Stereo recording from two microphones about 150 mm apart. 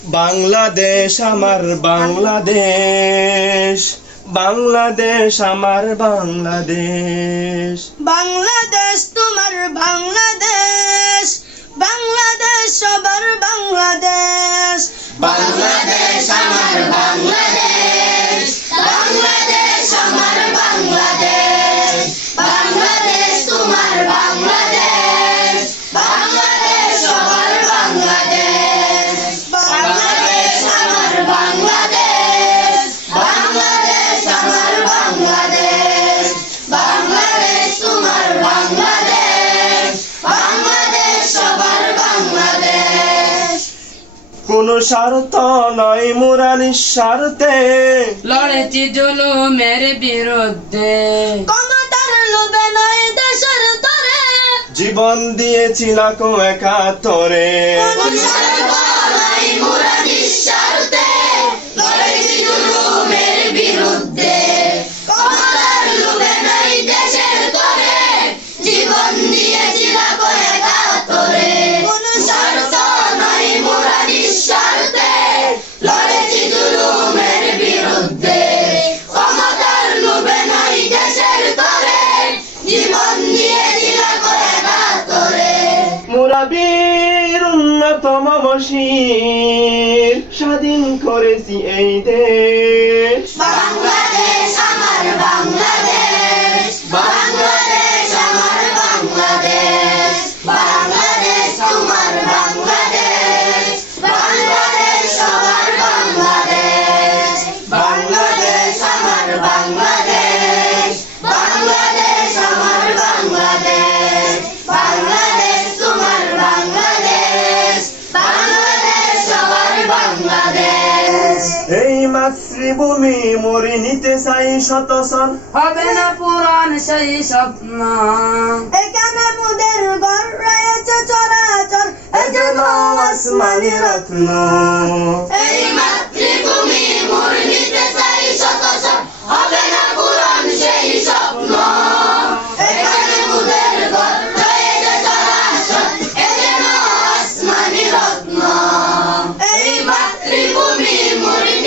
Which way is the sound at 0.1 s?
90° left.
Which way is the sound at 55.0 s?
20° left (ahead or behind).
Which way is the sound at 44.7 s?
15° right (ahead or behind).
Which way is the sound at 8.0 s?
15° left (ahead or behind).